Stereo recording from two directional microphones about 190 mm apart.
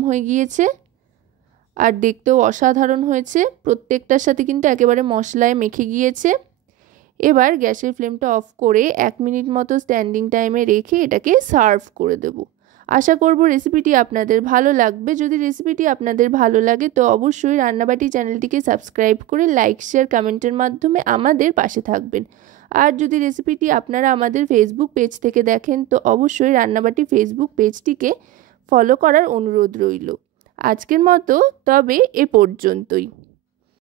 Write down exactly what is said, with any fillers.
হয়ে গিয়েছে আর দেখতেও অসাধারণ হয়েছে। প্রত্যেকটার সাথে কিন্তু একেবারে মশলায় মেখে গিয়েছে। এবার গ্যাসের ফ্লেমটা অফ করে এক মিনিট মতো স্ট্যান্ডিং টাইমে রেখে এটাকে সার্ভ করে দেব। আশা করব রেসিপিটি আপনাদের ভালো লাগবে। যদি রেসিপিটি আপনাদের ভালো লাগে তো অবশ্যই রান্নাবাটি চ্যানেলটিকে সাবস্ক্রাইব করে লাইক শেয়ার কমেন্টের মাধ্যমে আমাদের পাশে থাকবেন। আর যদি রেসিপিটি আপনারা আমাদের ফেসবুক পেজ থেকে দেখেন তো অবশ্যই রান্নাবাটি ফেসবুক পেজটিকে ফলো করার অনুরোধ রইল। আজকের মতো তবে এ পর্যন্তই।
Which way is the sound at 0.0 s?
40° right (ahead or behind).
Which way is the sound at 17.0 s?
40° right (ahead or behind).